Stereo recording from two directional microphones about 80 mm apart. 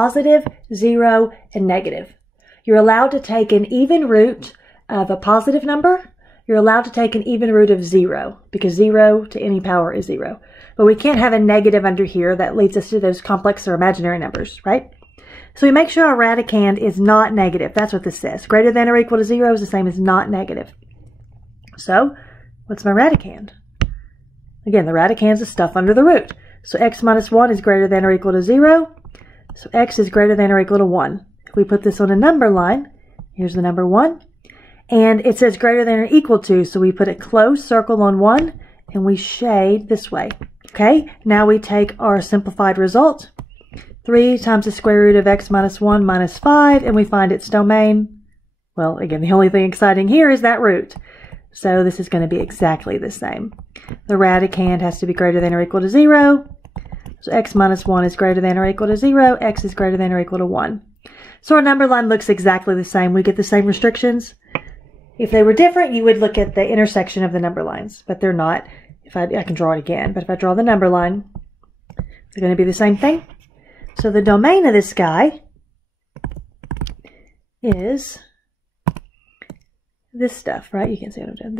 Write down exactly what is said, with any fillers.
positive, zero, and negative. You're allowed to take an even root of a positive number. You're allowed to take an even root of zero, because zero to any power is zero. But we can't have a negative under here. That leads us to those complex or imaginary numbers, right? So we make sure our radicand is not negative. That's what this says. Greater than or equal to zero is the same as not negative. So, what's my radicand? Again, the radicand is the stuff under the root. So x minus one is greater than or equal to zero. So x is greater than or equal to one. If we put this on a number line, here's the number one. And it says greater than or equal to, so we put a closed circle on one, and we shade this way. Okay, now we take our simplified result. three times the square root of x minus one minus five, and we find its domain. Well, again, the only thing exciting here is that root. So this is going to be exactly the same. The radicand has to be greater than or equal to zero. So x minus one is greater than or equal to zero. X is greater than or equal to one. So our number line looks exactly the same. We get the same restrictions. If they were different, you would look at the intersection of the number lines, but they're not. If I, I can draw it again, but if I draw the number line, they're going to be the same thing. So the domain of this guy is this stuff, right? You can see what I'm doing.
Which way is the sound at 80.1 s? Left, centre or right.
Left.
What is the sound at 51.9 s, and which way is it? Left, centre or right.
Speech, left.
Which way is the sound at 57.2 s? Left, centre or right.
Left.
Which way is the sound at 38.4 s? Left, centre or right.
Left.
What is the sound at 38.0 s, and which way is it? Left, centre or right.
Speech, left.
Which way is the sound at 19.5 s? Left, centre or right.
Left.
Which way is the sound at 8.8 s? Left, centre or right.
Left.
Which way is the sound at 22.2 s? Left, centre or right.
Centre.